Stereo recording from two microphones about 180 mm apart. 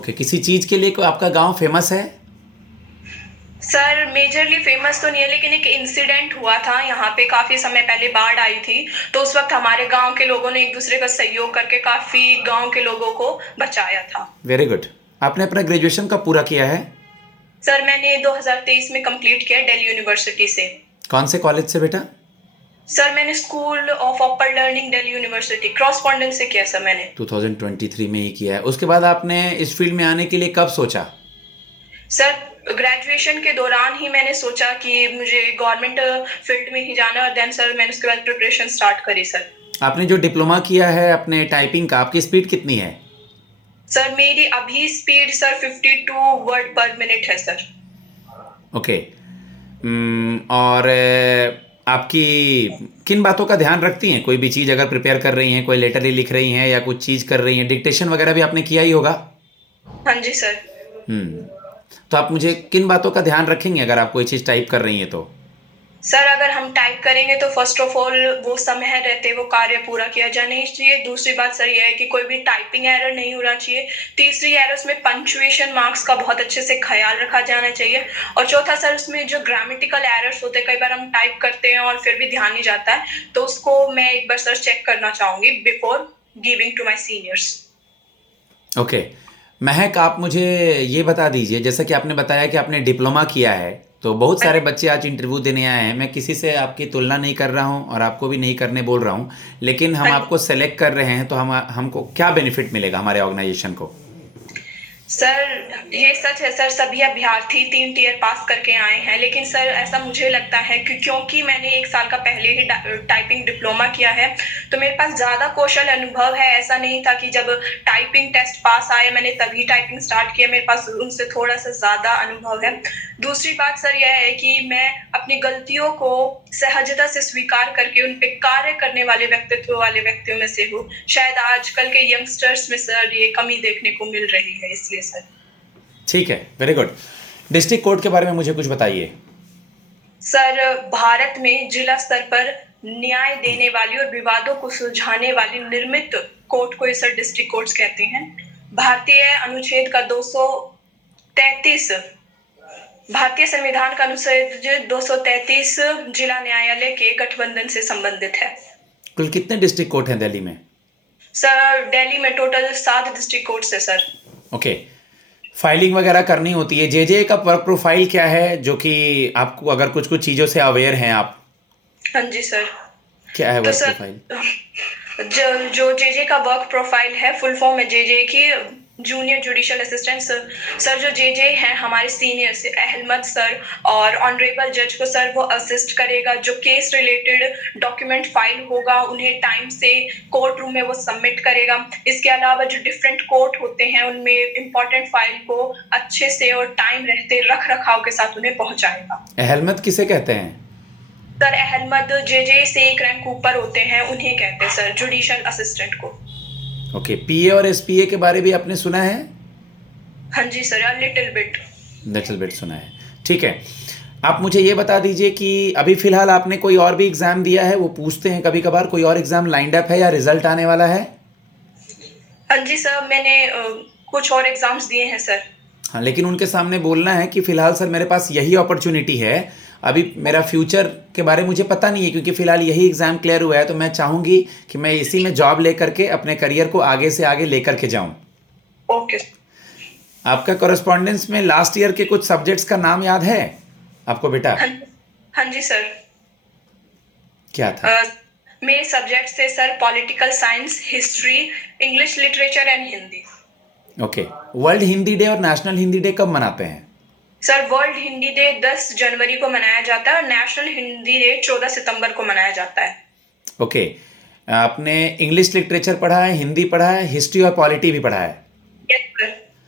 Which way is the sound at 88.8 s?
20° right (ahead or behind).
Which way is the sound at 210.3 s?
10° right (ahead or behind).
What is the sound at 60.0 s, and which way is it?
Speech, 15° right (ahead or behind).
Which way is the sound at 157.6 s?
15° right (ahead or behind).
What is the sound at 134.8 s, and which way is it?
A woman's voice, 10° right (ahead or behind).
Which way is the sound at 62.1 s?
20° right (ahead or behind).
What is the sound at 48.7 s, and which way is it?
Mantra, 20° right (ahead or behind).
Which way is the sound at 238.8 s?
10° right (ahead or behind).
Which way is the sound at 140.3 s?
10° right (ahead or behind).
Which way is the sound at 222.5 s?
10° right (ahead or behind).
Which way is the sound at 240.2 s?
20° right (ahead or behind).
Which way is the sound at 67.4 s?
10° right (ahead or behind).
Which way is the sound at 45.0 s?
10° right (ahead or behind).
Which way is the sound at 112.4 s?
10° right (ahead or behind).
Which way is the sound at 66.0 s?
10° right (ahead or behind).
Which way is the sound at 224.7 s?
10° right (ahead or behind).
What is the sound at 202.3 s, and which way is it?
A woman's voice, 10° right (ahead or behind).